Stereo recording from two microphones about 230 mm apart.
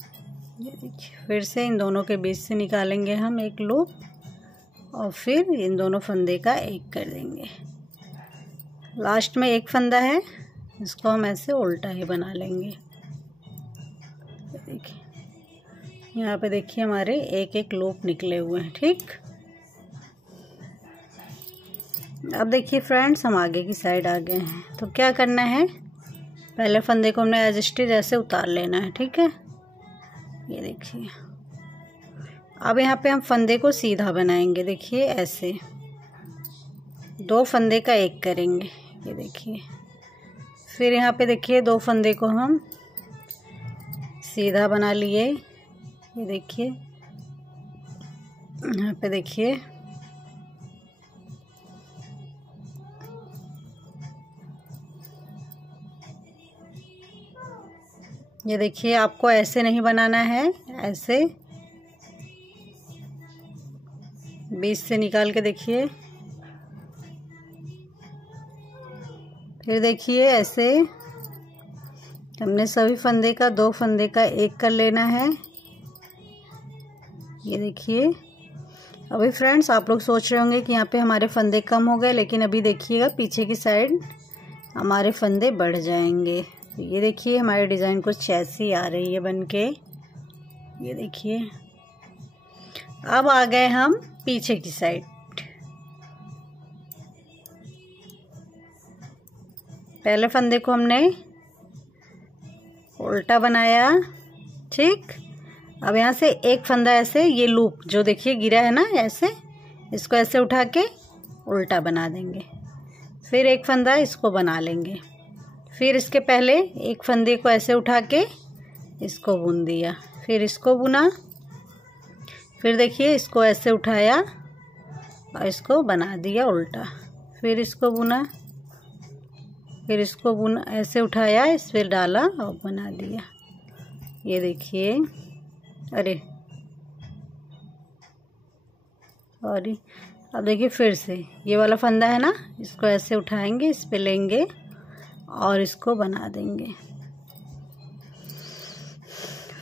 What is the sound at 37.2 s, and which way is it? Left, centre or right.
A woman's voice, centre.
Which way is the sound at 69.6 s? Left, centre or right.
Centre.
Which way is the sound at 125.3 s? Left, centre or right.
Centre.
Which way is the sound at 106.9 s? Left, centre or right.
Centre.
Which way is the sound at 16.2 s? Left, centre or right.
Centre.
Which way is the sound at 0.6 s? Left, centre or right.
Centre.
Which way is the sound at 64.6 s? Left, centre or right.
Centre.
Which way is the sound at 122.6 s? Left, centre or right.
Centre.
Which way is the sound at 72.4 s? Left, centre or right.
Centre.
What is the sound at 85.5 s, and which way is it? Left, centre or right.
Speech, centre.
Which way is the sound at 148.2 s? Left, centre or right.
Centre.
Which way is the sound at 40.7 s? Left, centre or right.
Centre.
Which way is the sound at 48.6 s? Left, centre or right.
Centre.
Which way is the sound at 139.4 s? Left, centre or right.
Centre.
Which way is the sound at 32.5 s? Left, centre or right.
Centre.